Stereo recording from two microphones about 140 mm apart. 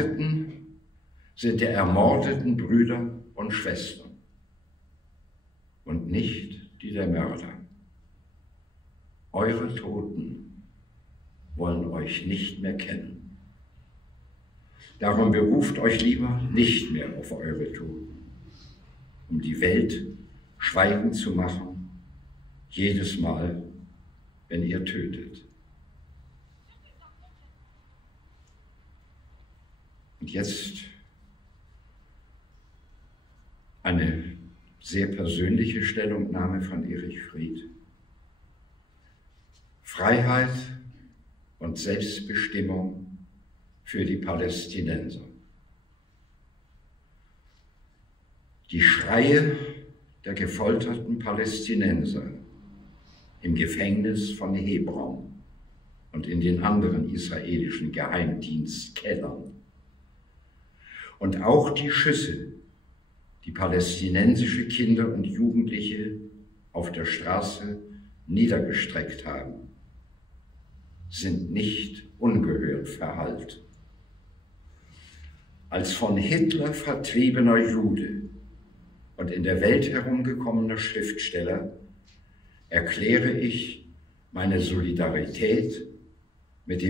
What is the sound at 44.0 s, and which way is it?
A man's voice, 35° left (ahead or behind).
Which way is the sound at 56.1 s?
35° left (ahead or behind).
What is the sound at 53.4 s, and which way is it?
A man's voice, 35° left (ahead or behind).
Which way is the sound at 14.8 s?
35° left (ahead or behind).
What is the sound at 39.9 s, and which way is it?
A man's voice, 35° left (ahead or behind).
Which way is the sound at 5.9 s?
35° left (ahead or behind).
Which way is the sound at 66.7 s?
35° left (ahead or behind).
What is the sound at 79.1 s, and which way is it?
A man's voice, 35° left (ahead or behind).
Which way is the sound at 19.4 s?
35° left (ahead or behind).